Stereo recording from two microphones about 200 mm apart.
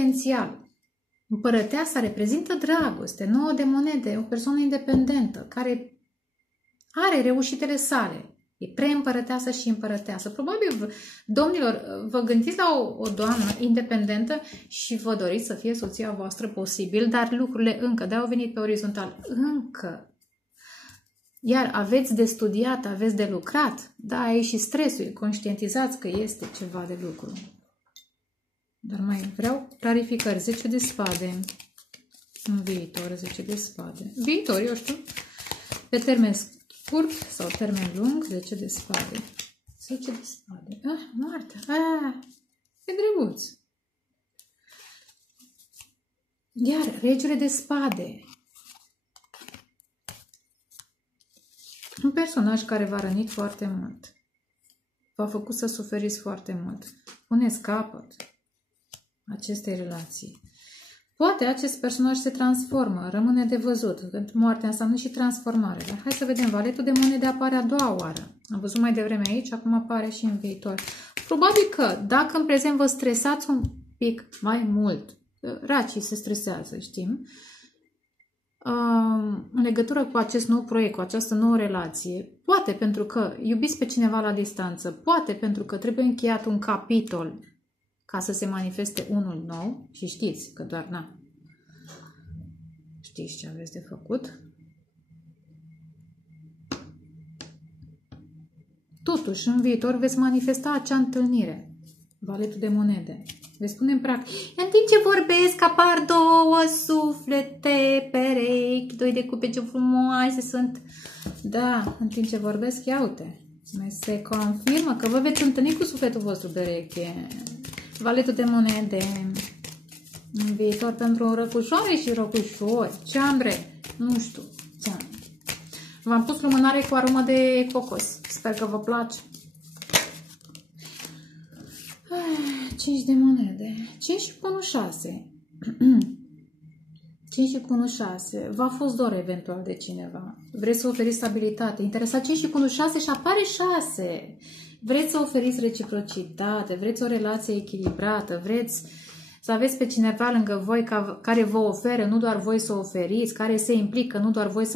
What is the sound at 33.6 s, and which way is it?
Speech, 20° left (ahead or behind).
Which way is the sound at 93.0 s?
15° left (ahead or behind).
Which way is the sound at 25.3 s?
20° left (ahead or behind).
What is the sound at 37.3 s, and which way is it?
Speech, 40° left (ahead or behind).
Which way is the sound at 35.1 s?
45° left (ahead or behind).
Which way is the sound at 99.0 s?
20° left (ahead or behind).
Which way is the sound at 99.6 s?
10° left (ahead or behind).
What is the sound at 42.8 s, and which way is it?
Speech, 20° left (ahead or behind).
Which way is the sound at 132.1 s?
15° left (ahead or behind).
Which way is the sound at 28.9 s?
20° left (ahead or behind).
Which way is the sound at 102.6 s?
25° left (ahead or behind).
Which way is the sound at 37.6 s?
20° left (ahead or behind).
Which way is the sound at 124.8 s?
40° left (ahead or behind).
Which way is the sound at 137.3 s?
25° left (ahead or behind).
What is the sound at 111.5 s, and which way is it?
Speech, 25° left (ahead or behind).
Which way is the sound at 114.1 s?
15° left (ahead or behind).